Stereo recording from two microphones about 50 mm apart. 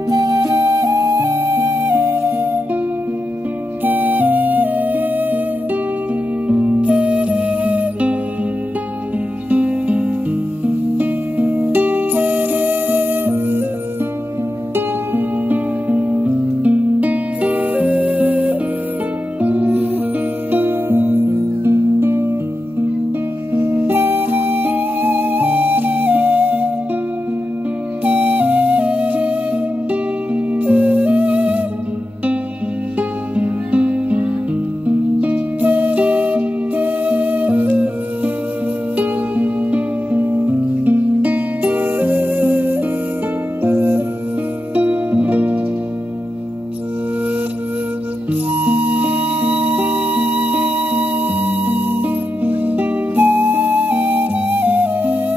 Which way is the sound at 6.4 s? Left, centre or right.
Right.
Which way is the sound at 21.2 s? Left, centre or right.
Right.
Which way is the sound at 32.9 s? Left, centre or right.
Right.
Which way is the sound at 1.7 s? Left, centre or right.
Right.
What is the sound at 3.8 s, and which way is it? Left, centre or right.
Music, right.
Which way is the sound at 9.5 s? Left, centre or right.
Right.